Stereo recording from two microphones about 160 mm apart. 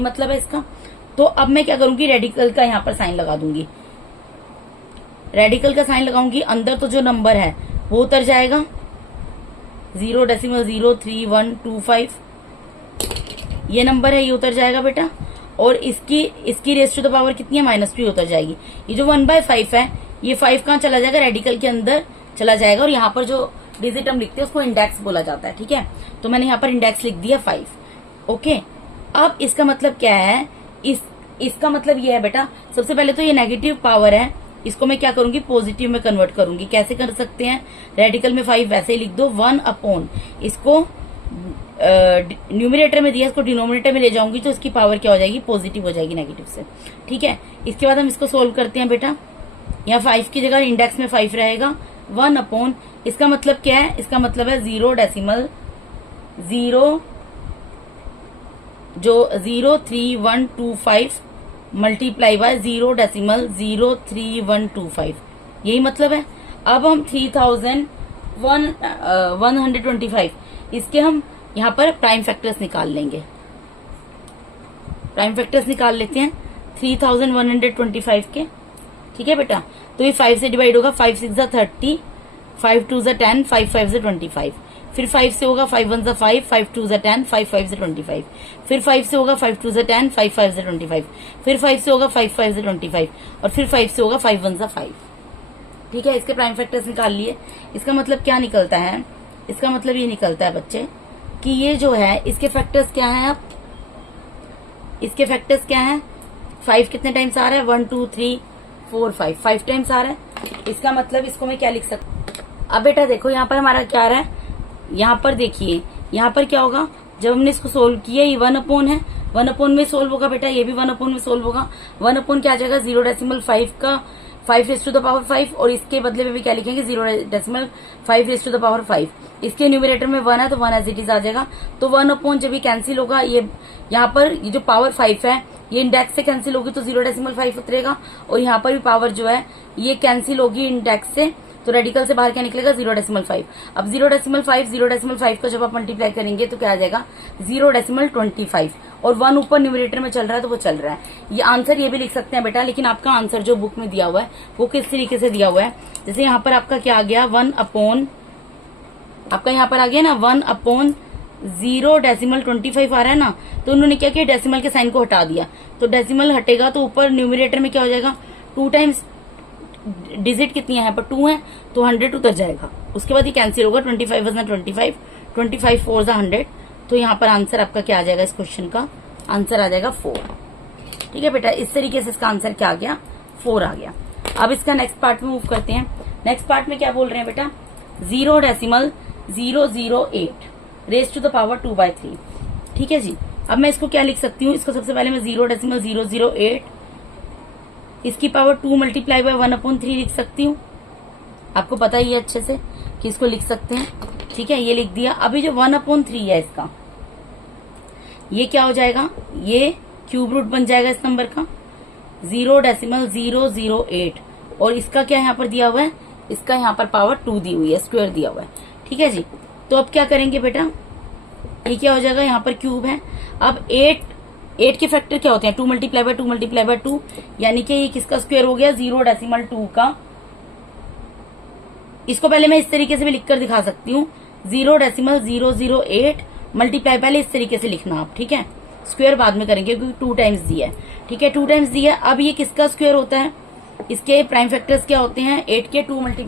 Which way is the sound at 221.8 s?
50° left (ahead or behind).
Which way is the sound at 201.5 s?
35° left (ahead or behind).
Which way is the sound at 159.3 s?
30° left (ahead or behind).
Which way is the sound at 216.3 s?
25° left (ahead or behind).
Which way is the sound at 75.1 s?
30° left (ahead or behind).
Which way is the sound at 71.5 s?
40° left (ahead or behind).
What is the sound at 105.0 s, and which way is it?
A woman's voice, 45° left (ahead or behind).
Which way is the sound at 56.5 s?
55° left (ahead or behind).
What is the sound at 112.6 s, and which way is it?
A woman's voice, 25° left (ahead or behind).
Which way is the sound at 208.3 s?
50° left (ahead or behind).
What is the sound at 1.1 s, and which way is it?
A woman's voice, 50° left (ahead or behind).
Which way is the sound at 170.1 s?
45° left (ahead or behind).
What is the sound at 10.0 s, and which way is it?
A woman's voice, 50° left (ahead or behind).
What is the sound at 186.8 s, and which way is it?
A woman's voice, 40° left (ahead or behind).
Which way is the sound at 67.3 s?
45° left (ahead or behind).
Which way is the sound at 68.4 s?
30° left (ahead or behind).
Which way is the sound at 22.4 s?
45° left (ahead or behind).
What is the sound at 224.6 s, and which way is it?
A woman's voice, 35° left (ahead or behind).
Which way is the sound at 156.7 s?
50° left (ahead or behind).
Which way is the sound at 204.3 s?
45° left (ahead or behind).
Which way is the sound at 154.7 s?
45° left (ahead or behind).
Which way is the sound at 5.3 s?
45° left (ahead or behind).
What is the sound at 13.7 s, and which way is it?
A woman's voice, 50° left (ahead or behind).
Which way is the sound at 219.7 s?
45° left (ahead or behind).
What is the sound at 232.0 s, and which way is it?
A woman's voice, 50° left (ahead or behind).